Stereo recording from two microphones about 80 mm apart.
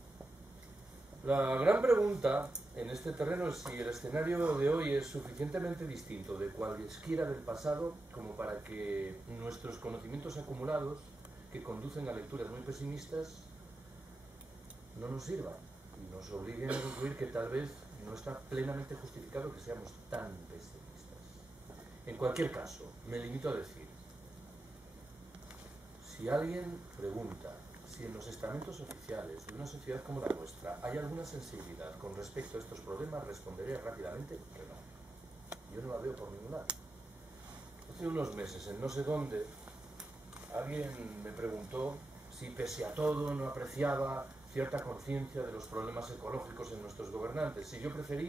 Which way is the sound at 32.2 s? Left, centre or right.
Centre.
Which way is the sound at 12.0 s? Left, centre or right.
Right.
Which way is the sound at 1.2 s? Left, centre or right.
Centre.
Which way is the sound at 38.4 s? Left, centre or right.
Centre.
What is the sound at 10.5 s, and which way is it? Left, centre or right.
Speech, right.